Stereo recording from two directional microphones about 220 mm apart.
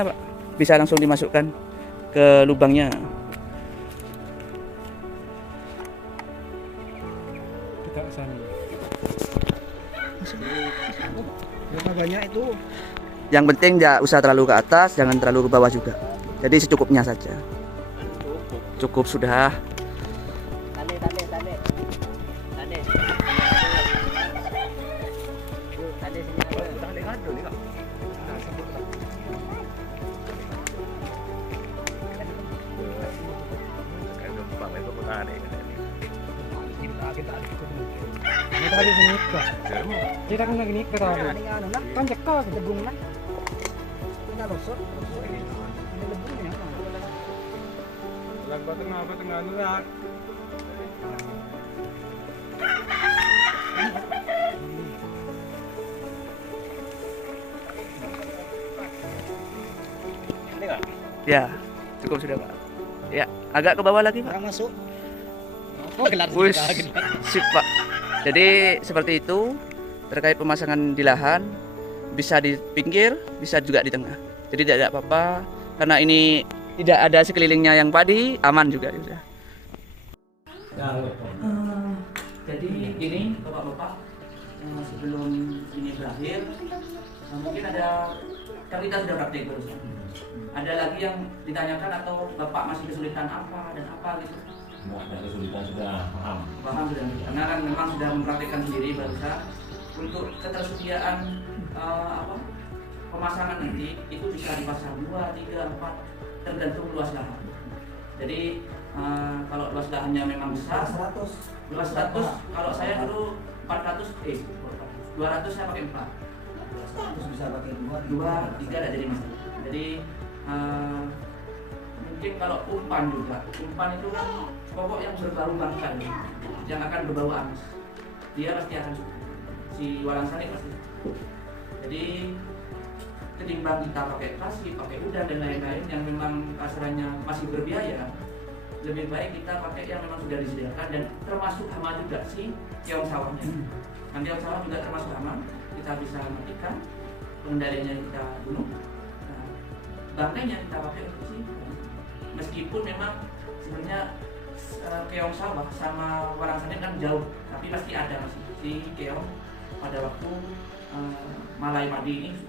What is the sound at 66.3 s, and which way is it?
Speech, 10° right (ahead or behind).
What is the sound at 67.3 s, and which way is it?
Speech, 10° right (ahead or behind).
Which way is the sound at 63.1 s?
5° right (ahead or behind).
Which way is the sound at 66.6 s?
35° right (ahead or behind).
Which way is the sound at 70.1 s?
15° right (ahead or behind).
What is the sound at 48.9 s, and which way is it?
Speech, 25° left (ahead or behind).